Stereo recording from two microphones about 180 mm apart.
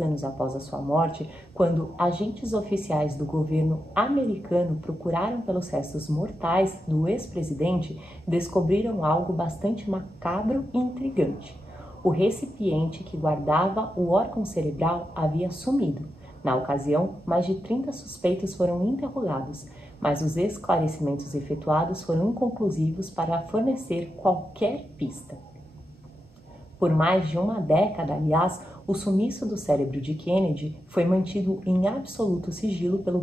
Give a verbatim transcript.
anos após a sua morte, quando agentes oficiais do governo americano procuraram pelos restos mortais do ex-presidente, descobriram algo bastante macabro e intrigante. O recipiente que guardava o órgão cerebral havia sumido. Na ocasião, mais de trinta suspeitos foram interrogados, mas os esclarecimentos efetuados foram inconclusivos para fornecer qualquer pista. Por mais de uma década, aliás, o sumiço do cérebro de Kennedy foi mantido em absoluto sigilo pelo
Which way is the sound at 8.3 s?
5° right (ahead or behind).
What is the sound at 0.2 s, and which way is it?
A woman's voice, 5° right (ahead or behind).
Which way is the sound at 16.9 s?
5° right (ahead or behind).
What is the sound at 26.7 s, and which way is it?
Speech, 10° right (ahead or behind).